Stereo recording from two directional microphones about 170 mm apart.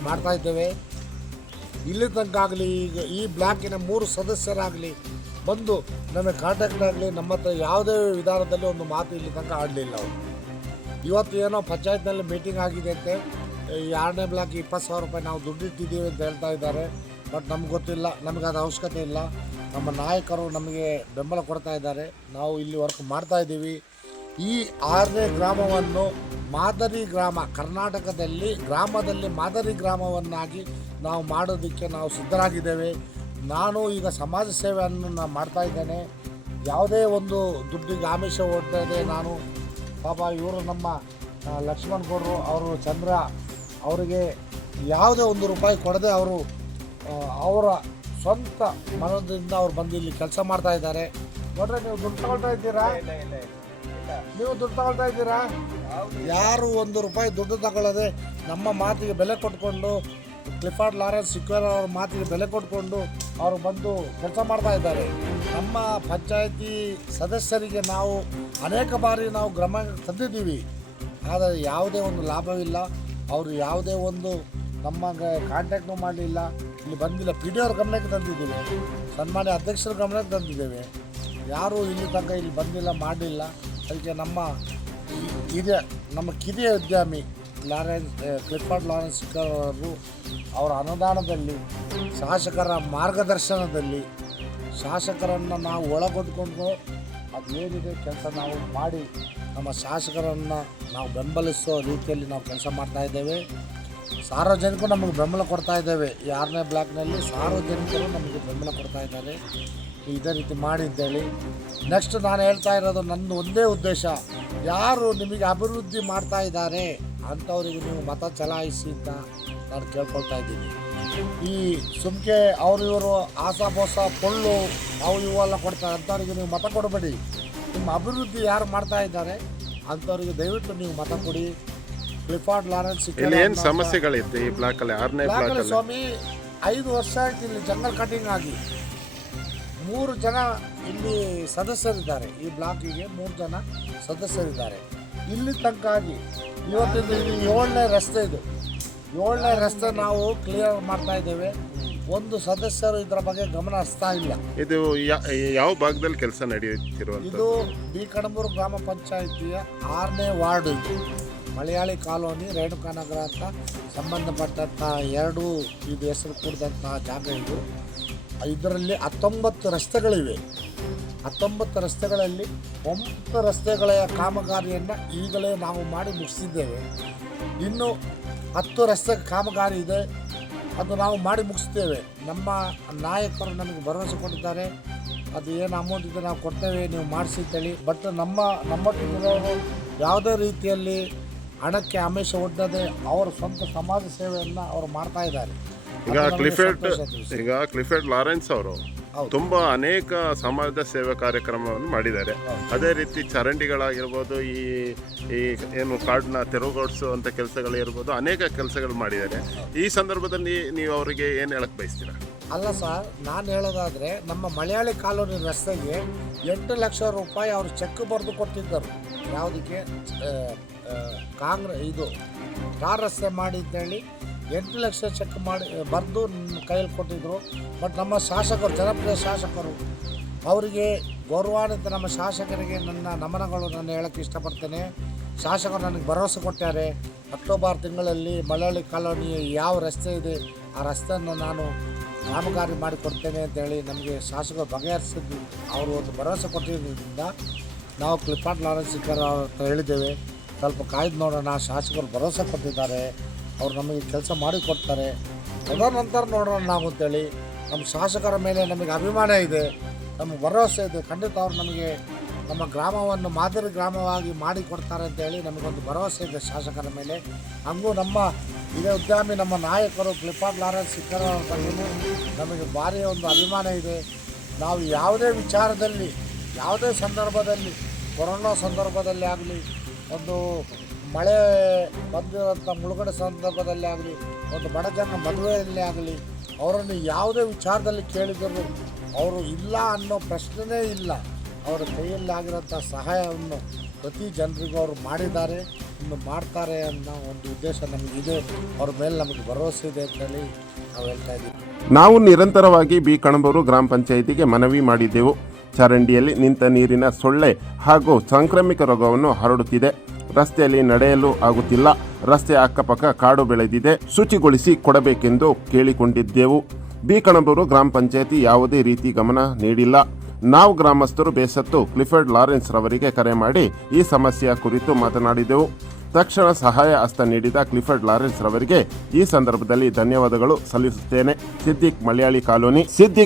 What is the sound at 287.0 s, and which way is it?
Speech, 30° left (ahead or behind).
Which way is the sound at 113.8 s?
35° left (ahead or behind).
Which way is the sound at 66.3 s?
30° left (ahead or behind).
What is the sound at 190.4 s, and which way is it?
Speech, 40° left (ahead or behind).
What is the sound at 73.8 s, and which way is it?
Speech, 30° left (ahead or behind).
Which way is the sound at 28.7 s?
5° left (ahead or behind).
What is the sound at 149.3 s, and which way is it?
Speech, centre (ahead or behind).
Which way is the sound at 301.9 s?
15° right (ahead or behind).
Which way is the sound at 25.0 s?
Centre (ahead or behind).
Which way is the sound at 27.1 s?
5° left (ahead or behind).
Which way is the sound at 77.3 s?
Centre (ahead or behind).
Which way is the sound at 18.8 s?
5° left (ahead or behind).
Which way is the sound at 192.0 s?
10° left (ahead or behind).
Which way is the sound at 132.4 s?
Centre (ahead or behind).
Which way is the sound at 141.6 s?
35° left (ahead or behind).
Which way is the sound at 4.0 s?
30° left (ahead or behind).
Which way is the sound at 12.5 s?
5° left (ahead or behind).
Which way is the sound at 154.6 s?
5° left (ahead or behind).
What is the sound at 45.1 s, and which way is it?
Speech, 35° left (ahead or behind).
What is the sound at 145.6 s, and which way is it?
Speech, centre (ahead or behind).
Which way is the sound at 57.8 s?
45° left (ahead or behind).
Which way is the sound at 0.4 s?
5° left (ahead or behind).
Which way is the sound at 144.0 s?
30° left (ahead or behind).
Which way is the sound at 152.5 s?
35° left (ahead or behind).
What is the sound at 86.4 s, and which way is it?
Speech, 35° left (ahead or behind).